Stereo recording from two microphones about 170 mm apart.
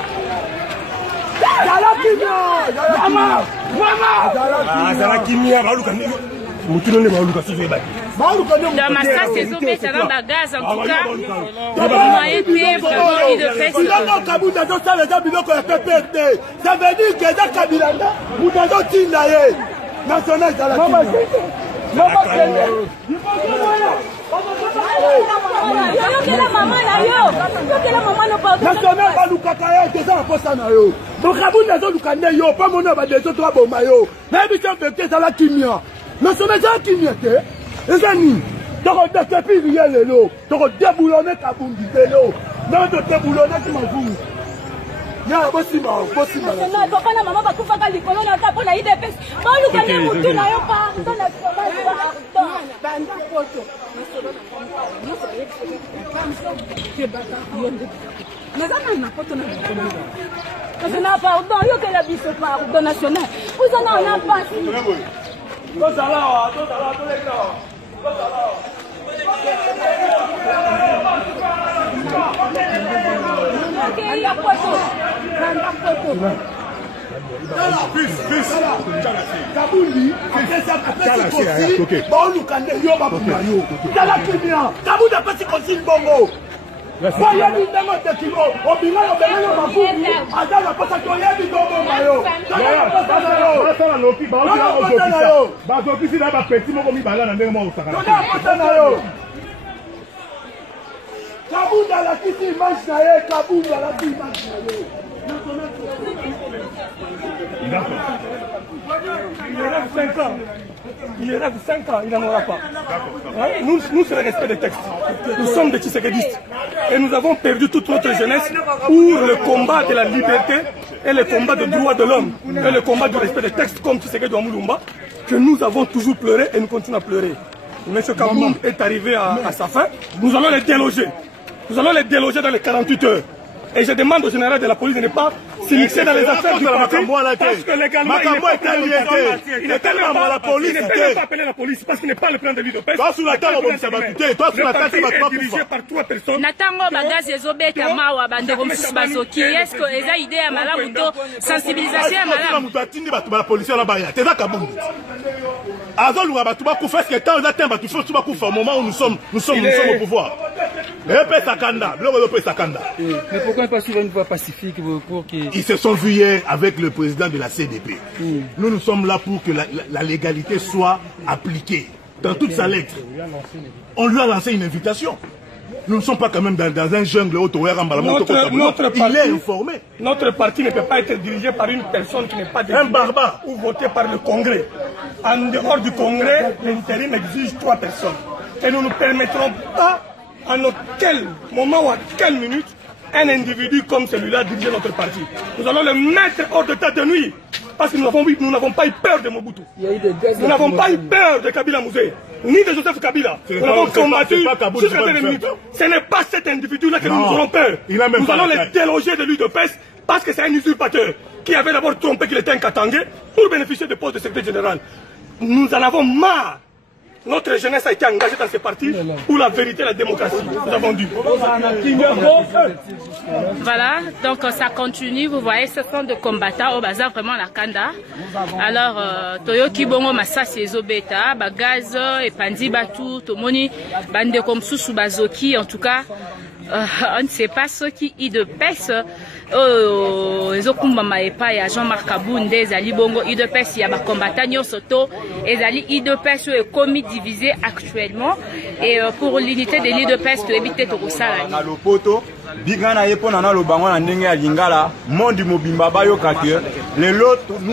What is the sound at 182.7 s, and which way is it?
Speech, 10° left (ahead or behind).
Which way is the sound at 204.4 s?
30° left (ahead or behind).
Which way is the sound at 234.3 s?
Centre (ahead or behind).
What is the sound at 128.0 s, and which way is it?
Speech, 20° right (ahead or behind).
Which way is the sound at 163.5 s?
65° right (ahead or behind).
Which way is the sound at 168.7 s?
Centre (ahead or behind).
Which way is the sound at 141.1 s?
65° right (ahead or behind).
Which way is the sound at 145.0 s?
70° right (ahead or behind).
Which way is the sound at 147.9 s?
5° right (ahead or behind).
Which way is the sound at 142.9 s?
5° right (ahead or behind).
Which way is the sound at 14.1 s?
20° left (ahead or behind).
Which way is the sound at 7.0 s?
Centre (ahead or behind).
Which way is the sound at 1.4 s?
Centre (ahead or behind).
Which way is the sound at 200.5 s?
Centre (ahead or behind).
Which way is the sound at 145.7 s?
55° right (ahead or behind).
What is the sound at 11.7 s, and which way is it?
A man's voice, 10° right (ahead or behind).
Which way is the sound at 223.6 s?
Centre (ahead or behind).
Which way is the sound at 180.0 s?
5° right (ahead or behind).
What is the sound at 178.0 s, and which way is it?
A man's voice, 25° right (ahead or behind).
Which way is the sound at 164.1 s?
55° right (ahead or behind).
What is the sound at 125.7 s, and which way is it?
A man's voice, centre (ahead or behind).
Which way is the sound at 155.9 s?
Centre (ahead or behind).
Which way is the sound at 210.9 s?
Centre (ahead or behind).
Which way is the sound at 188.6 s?
15° right (ahead or behind).